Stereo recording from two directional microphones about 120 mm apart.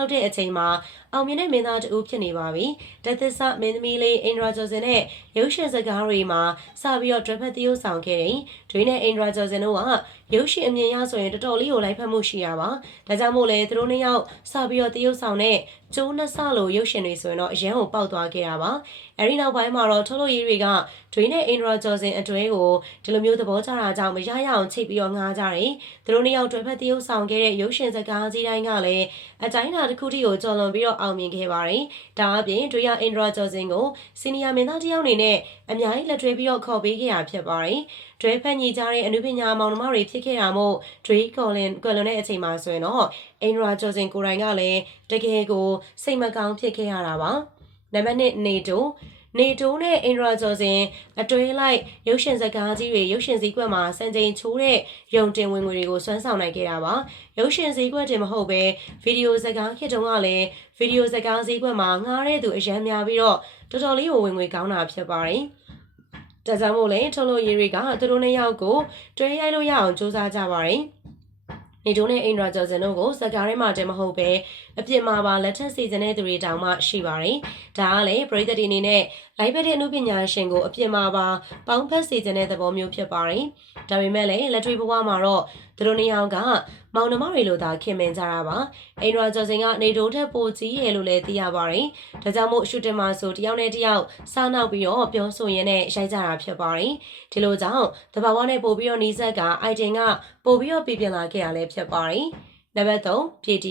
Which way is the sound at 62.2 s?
20° right (ahead or behind).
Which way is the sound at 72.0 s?
25° right (ahead or behind).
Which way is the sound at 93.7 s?
20° right (ahead or behind).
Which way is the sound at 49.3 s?
15° right (ahead or behind).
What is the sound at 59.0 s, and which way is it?
Speech, 20° right (ahead or behind).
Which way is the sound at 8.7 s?
20° right (ahead or behind).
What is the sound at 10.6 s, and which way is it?
Speech, 20° right (ahead or behind).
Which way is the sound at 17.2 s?
20° right (ahead or behind).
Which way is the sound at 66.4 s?
25° right (ahead or behind).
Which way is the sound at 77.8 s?
25° right (ahead or behind).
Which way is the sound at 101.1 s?
15° right (ahead or behind).